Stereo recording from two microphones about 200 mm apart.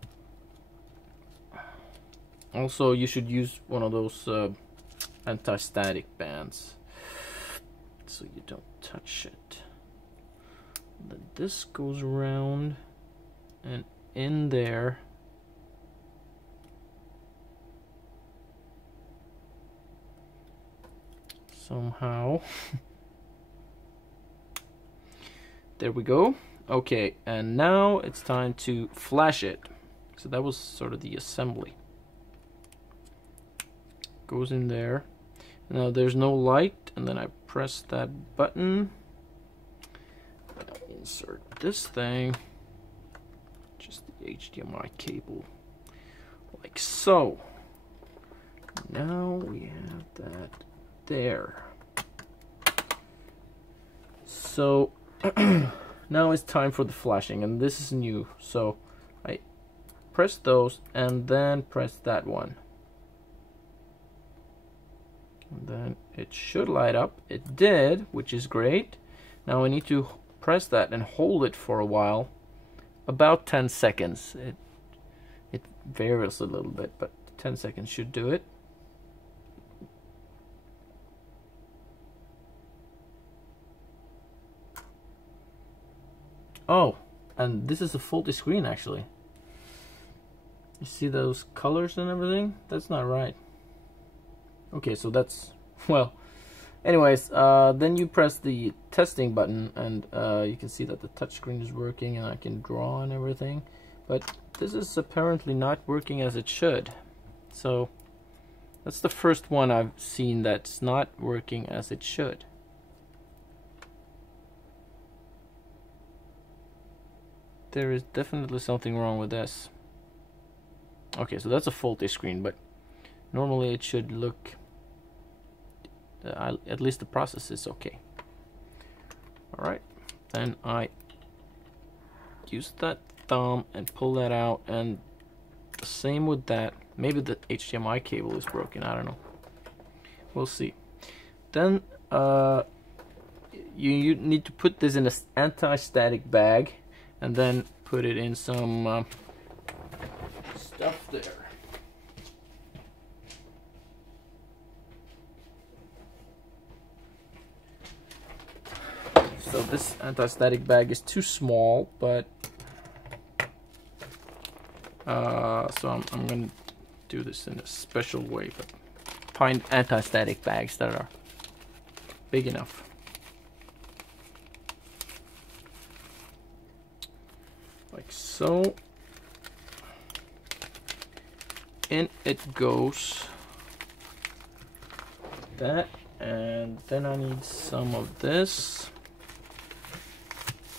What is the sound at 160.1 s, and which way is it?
Speech, 10° right (ahead or behind).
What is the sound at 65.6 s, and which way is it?
Speech, 10° left (ahead or behind).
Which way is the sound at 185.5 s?
15° left (ahead or behind).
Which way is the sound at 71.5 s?
10° left (ahead or behind).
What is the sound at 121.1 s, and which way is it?
Speech, 5° left (ahead or behind).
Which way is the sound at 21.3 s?
Centre (ahead or behind).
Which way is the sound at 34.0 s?
Centre (ahead or behind).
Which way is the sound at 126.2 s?
5° left (ahead or behind).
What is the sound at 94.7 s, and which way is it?
Speech, 15° left (ahead or behind).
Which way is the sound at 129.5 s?
10° left (ahead or behind).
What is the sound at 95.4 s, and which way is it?
Speech, 10° left (ahead or behind).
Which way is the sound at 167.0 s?
Centre (ahead or behind).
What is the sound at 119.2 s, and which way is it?
Speech, 5° left (ahead or behind).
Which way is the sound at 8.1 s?
5° right (ahead or behind).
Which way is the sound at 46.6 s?
5° left (ahead or behind).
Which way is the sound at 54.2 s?
5° left (ahead or behind).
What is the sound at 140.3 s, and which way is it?
Speech, 5° right (ahead or behind).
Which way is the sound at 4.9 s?
10° right (ahead or behind).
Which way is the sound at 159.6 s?
Centre (ahead or behind).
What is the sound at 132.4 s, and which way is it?
Speech, 5° left (ahead or behind).